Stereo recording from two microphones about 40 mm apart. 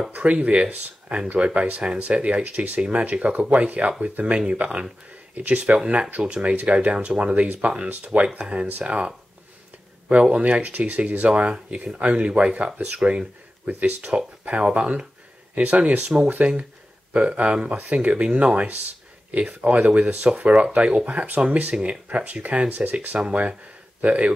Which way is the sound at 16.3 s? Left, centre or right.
Right.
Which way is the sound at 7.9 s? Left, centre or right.
Right.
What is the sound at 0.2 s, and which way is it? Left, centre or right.
Speech, right.